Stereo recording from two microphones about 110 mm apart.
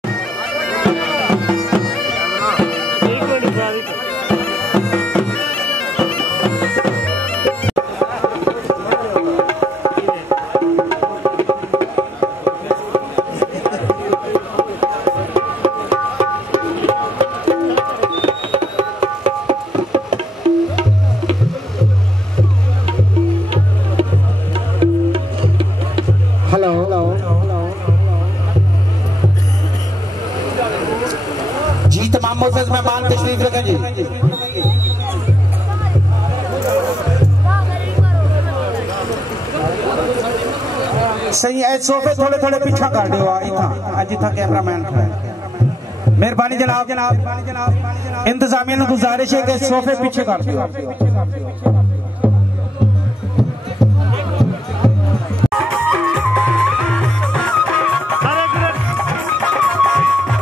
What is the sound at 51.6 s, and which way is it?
Music, 15° right (ahead or behind).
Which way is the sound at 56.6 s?
5° left (ahead or behind).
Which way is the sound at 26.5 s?
50° right (ahead or behind).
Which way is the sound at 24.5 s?
55° right (ahead or behind).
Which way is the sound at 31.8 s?
35° right (ahead or behind).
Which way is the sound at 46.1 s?
25° right (ahead or behind).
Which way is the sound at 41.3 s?
25° right (ahead or behind).